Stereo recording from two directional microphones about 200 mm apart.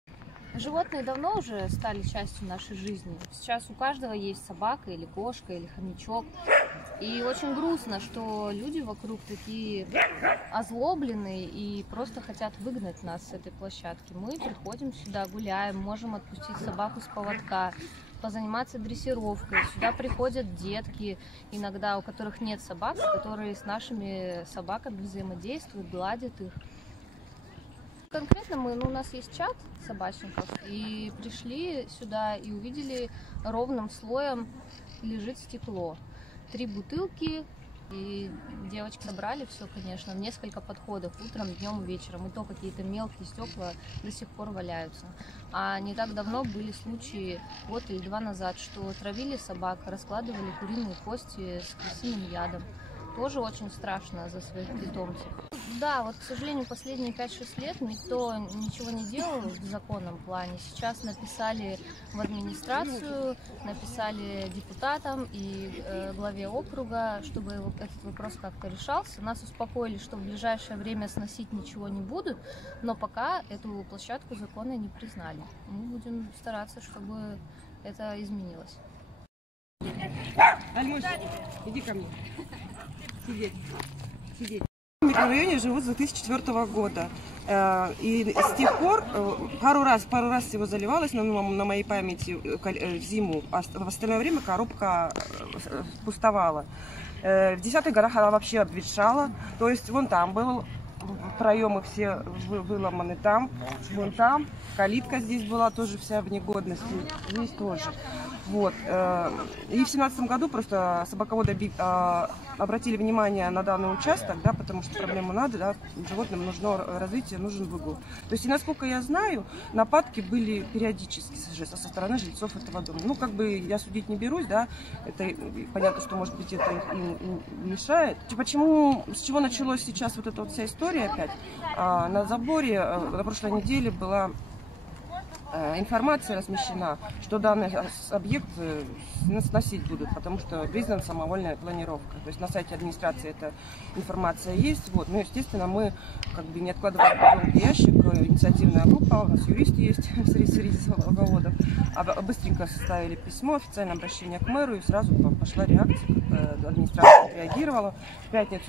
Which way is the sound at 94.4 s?
15° right (ahead or behind).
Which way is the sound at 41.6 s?
Centre (ahead or behind).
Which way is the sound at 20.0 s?
Centre (ahead or behind).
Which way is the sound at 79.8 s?
15° right (ahead or behind).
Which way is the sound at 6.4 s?
50° right (ahead or behind).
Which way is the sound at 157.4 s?
5° right (ahead or behind).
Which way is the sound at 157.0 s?
15° left (ahead or behind).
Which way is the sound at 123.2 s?
5° right (ahead or behind).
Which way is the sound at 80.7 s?
45° right (ahead or behind).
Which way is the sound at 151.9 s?
5° right (ahead or behind).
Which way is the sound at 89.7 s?
Centre (ahead or behind).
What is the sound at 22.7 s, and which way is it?
Speech, centre (ahead or behind).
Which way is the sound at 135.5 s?
5° right (ahead or behind).